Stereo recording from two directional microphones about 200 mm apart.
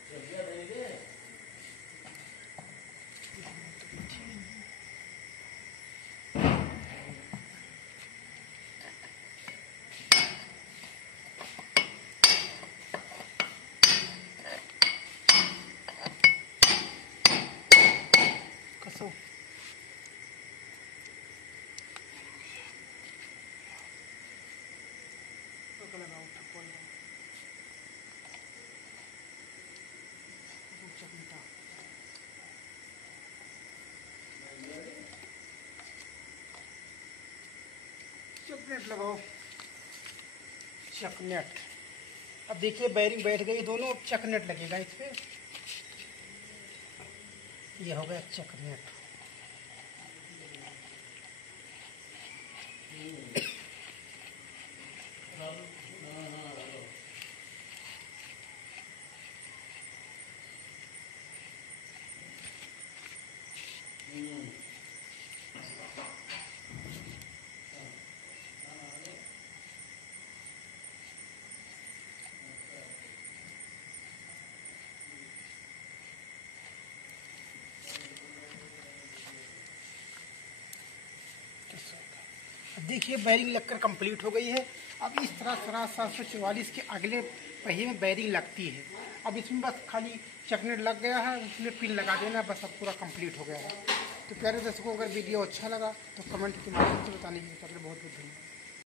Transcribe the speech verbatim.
चकनेट लगाओ, चकनेट। अब देखिए बेरिंग बैठ गई दोनों, अब चकनेट लगेगा इस पे। ये हो गया चकनेट। देखिए बैरिंग लगकर कंप्लीट हो गई है। अब इस तरह तरह सात सौ चौवालीस के अगले पहिए में बैरिंग लगती है। अब इसमें बस खाली चकनेट लग गया है, उसमें पिन लगा देना, बस अब पूरा कंप्लीट हो गया है। तो प्यारे दर्शकों, अगर वीडियो अच्छा लगा तो कमेंट के माध्यम से बताने की बहुत बहुत धन्यवाद।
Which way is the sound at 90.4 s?
10° right (ahead or behind).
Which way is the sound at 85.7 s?
5° right (ahead or behind).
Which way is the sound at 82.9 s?
30° right (ahead or behind).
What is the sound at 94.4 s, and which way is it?
A woman's voice, 5° right (ahead or behind).